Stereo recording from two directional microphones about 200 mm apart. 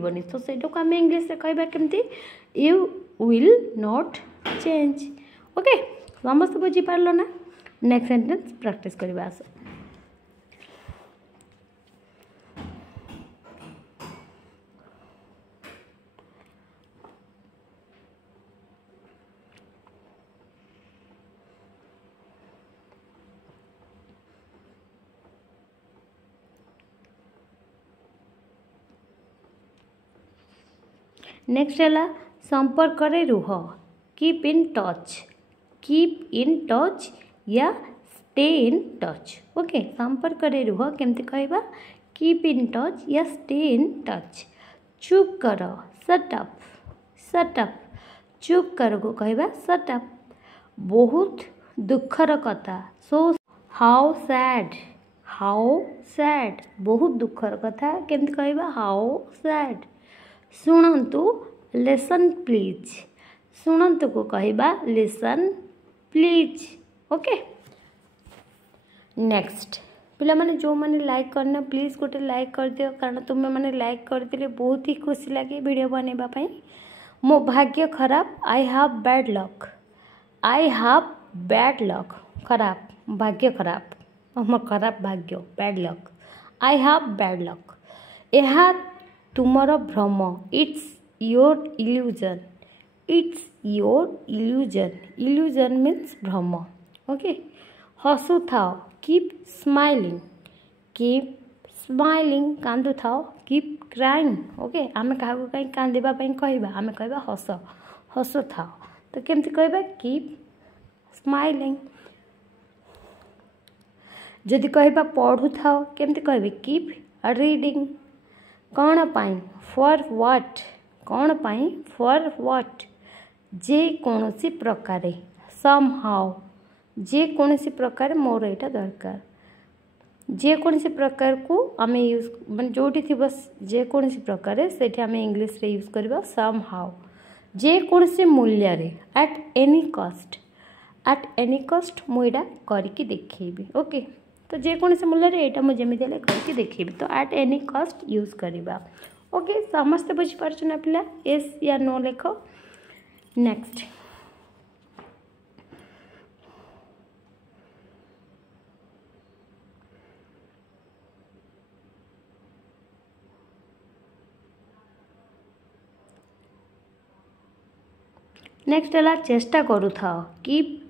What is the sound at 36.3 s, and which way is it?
A woman's voice, centre (ahead or behind).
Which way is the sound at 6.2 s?
5° left (ahead or behind).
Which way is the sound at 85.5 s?
10° right (ahead or behind).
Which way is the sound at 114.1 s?
15° right (ahead or behind).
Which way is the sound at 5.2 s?
5° left (ahead or behind).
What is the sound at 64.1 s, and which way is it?
A woman's voice, centre (ahead or behind).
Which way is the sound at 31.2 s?
Centre (ahead or behind).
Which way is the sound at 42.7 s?
Centre (ahead or behind).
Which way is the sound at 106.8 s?
10° right (ahead or behind).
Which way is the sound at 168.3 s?
5° right (ahead or behind).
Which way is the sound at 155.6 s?
5° right (ahead or behind).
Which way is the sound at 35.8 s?
Centre (ahead or behind).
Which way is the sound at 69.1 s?
10° right (ahead or behind).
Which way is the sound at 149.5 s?
15° right (ahead or behind).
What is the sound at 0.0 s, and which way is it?
A woman's voice, 5° left (ahead or behind).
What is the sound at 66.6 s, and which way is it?
A woman's voice, centre (ahead or behind).